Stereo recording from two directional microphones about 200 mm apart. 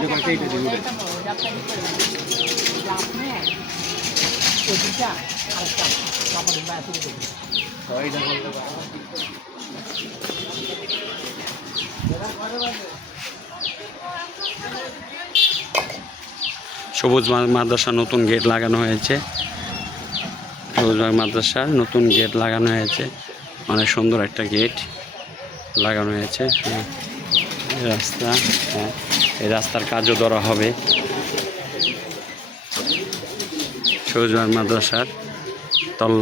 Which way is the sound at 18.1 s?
Centre (ahead or behind).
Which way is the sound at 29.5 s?
Centre (ahead or behind).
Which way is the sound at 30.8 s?
40° left (ahead or behind).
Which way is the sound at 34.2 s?
5° right (ahead or behind).